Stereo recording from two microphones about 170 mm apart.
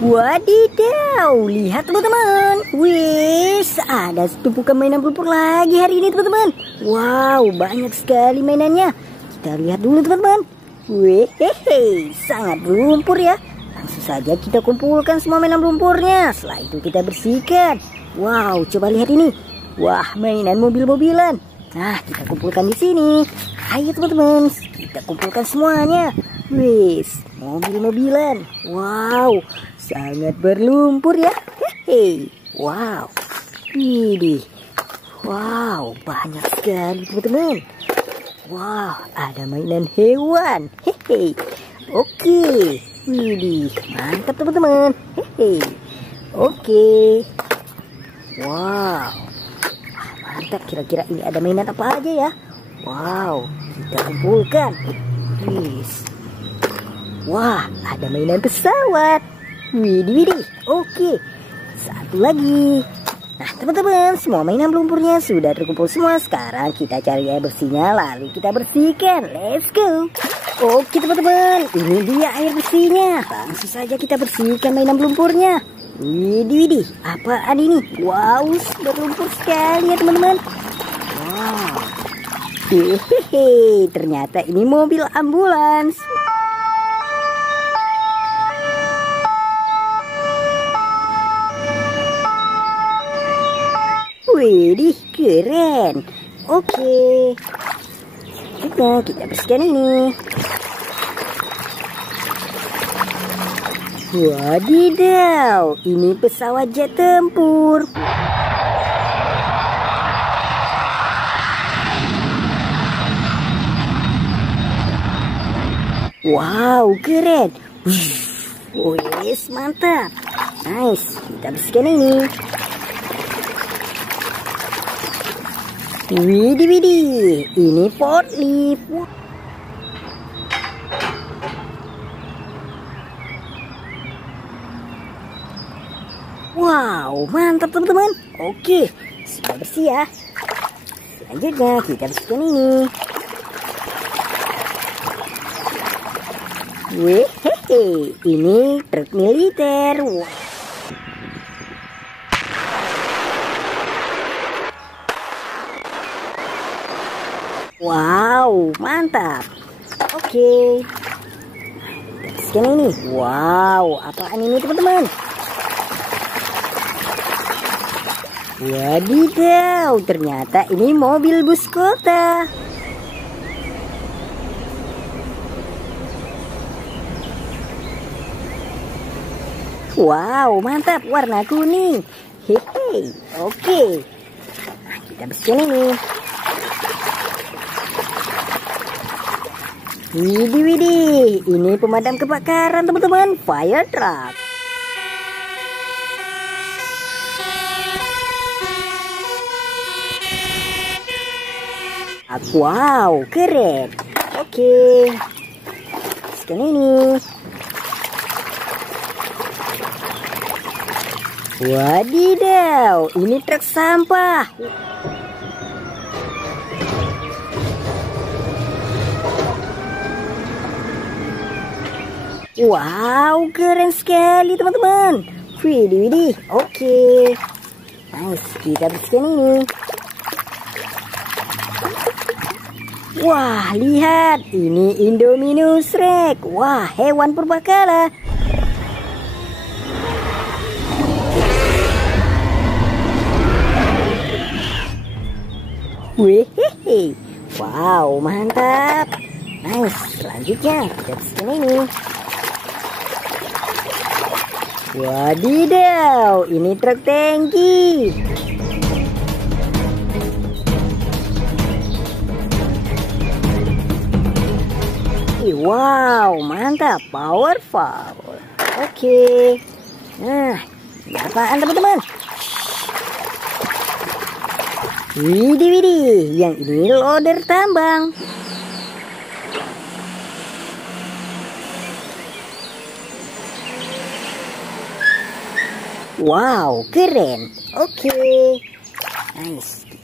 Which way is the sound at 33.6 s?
10° right (ahead or behind).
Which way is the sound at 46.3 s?
5° left (ahead or behind).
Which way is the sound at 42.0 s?
15° left (ahead or behind).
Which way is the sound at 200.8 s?
Centre (ahead or behind).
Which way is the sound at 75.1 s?
5° left (ahead or behind).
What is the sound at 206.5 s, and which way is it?
Speech, 10° left (ahead or behind).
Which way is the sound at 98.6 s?
10° left (ahead or behind).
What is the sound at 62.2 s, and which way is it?
Speech, 10° left (ahead or behind).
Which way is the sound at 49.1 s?
10° right (ahead or behind).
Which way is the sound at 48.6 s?
15° left (ahead or behind).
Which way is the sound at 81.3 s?
5° left (ahead or behind).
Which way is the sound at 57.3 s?
Centre (ahead or behind).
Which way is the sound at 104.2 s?
5° left (ahead or behind).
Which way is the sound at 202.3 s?
5° left (ahead or behind).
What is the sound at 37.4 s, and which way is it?
Chicken, 10° right (ahead or behind).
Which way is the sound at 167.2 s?
15° left (ahead or behind).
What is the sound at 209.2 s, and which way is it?
Trickle, centre (ahead or behind).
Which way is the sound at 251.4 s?
5° left (ahead or behind).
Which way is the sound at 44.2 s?
10° left (ahead or behind).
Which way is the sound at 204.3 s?
Centre (ahead or behind).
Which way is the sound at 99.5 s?
Centre (ahead or behind).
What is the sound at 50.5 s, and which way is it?
Speech, centre (ahead or behind).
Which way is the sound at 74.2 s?
15° left (ahead or behind).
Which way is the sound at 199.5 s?
Centre (ahead or behind).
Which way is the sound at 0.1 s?
Centre (ahead or behind).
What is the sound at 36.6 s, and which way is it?
Speech, centre (ahead or behind).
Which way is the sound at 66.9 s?
Centre (ahead or behind).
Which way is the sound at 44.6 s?
10° left (ahead or behind).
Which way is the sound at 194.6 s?
Centre (ahead or behind).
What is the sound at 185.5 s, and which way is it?
Speech, 5° left (ahead or behind).